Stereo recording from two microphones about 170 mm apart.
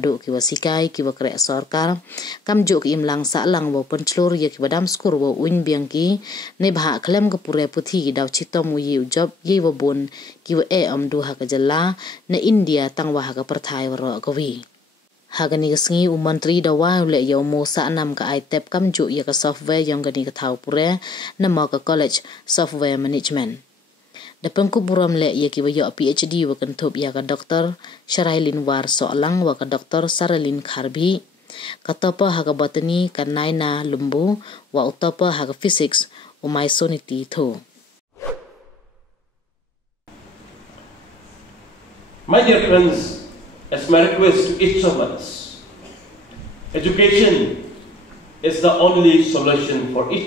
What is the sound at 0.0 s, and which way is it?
Speech, 25° left (ahead or behind).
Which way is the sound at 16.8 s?
25° left (ahead or behind).